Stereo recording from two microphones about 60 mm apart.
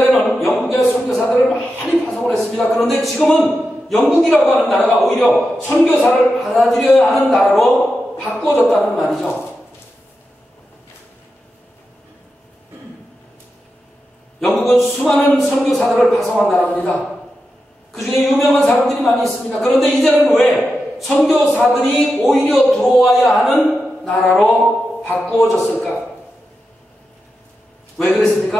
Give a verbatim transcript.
때는 영국의 선교사들을 많이 파송을 했습니다. 그런데 지금은 영국이라고 하는 나라가 오히려 선교사를 받아들여야 하는 나라로 바꾸어졌다는 말이죠. 영국은 수많은 선교사들을 파송한 나라입니다. 그 중에 유명한 사람들이 많이 있습니다. 그런데 이제는 왜 선교사들이 오히려 들어와야 하는 나라로 바꾸어졌을까? 왜 그랬습니까?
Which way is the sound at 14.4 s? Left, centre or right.
Centre.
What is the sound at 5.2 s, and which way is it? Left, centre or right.
A man's voice, left.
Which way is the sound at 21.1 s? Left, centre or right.
Centre.